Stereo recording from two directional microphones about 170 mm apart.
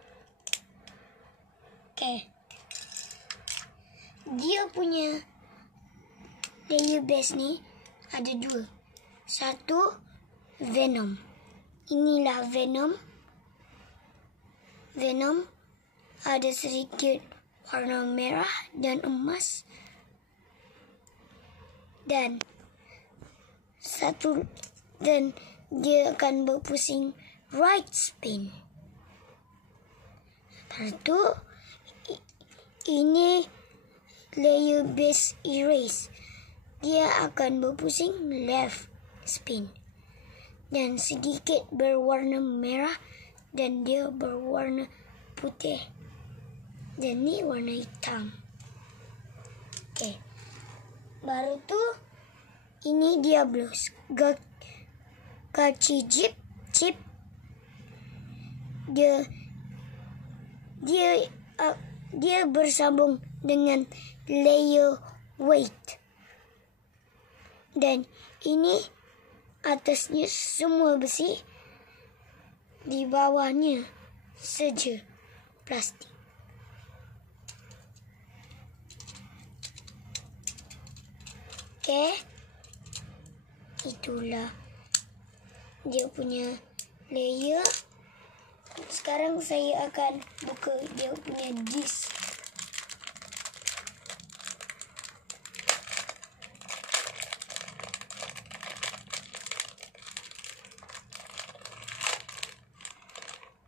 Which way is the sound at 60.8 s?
80° left.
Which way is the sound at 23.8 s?
80° left.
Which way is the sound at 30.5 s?
70° left (ahead or behind).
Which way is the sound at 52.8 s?
70° left (ahead or behind).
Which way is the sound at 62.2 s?
80° left.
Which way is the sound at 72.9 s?
55° left (ahead or behind).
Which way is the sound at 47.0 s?
65° left (ahead or behind).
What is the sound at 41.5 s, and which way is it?
Speech, 80° left.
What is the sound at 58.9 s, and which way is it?
A child's voice, 80° left.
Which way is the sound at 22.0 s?
90° left.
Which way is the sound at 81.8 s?
60° left (ahead or behind).